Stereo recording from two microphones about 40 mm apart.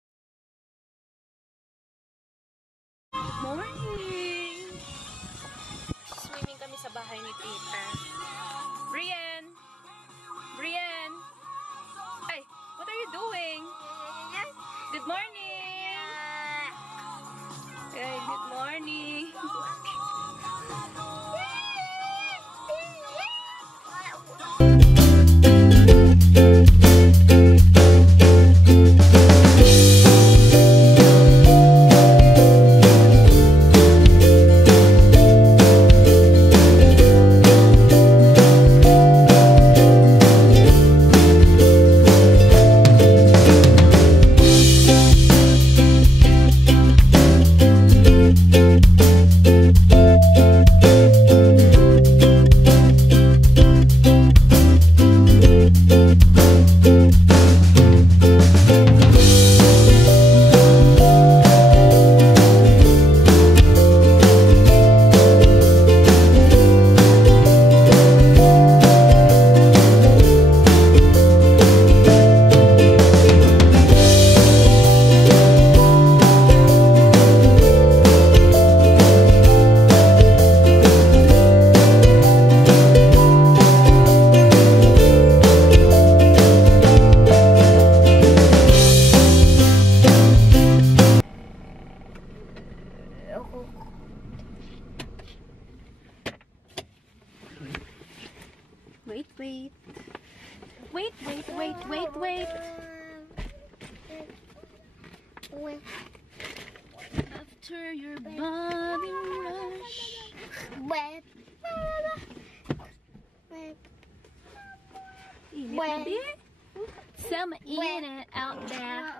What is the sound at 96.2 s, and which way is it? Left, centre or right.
Vehicle, left.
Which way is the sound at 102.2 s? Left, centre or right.
Centre.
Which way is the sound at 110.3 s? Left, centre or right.
Centre.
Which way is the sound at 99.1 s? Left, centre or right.
Centre.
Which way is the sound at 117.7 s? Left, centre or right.
Centre.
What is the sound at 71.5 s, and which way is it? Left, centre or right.
Music, centre.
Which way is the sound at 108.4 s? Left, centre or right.
Centre.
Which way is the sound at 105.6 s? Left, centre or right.
Centre.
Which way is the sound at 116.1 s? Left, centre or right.
Centre.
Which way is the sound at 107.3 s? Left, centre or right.
Centre.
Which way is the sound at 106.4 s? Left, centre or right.
Centre.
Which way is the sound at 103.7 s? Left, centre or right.
Centre.